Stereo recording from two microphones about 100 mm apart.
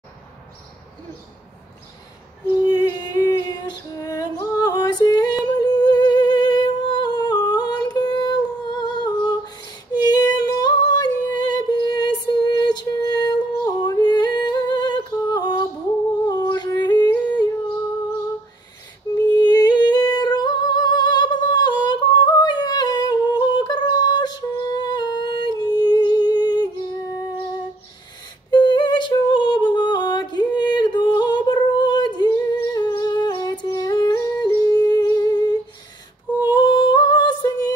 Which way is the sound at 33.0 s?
45° left (ahead or behind).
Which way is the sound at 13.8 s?
45° left (ahead or behind).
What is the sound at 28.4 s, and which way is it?
Music, 50° left (ahead or behind).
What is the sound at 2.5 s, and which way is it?
Music, 45° left (ahead or behind).